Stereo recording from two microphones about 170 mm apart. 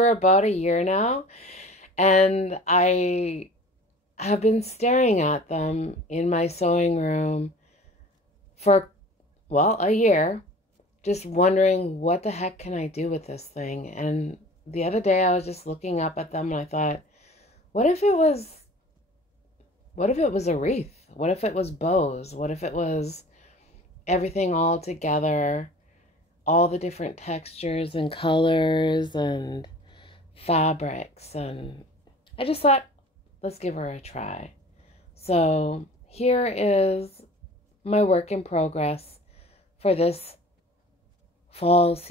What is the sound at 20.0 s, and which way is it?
Speech, 40° left (ahead or behind).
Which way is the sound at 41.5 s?
35° left (ahead or behind).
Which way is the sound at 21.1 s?
40° left (ahead or behind).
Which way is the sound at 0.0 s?
40° left (ahead or behind).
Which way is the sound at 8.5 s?
40° left (ahead or behind).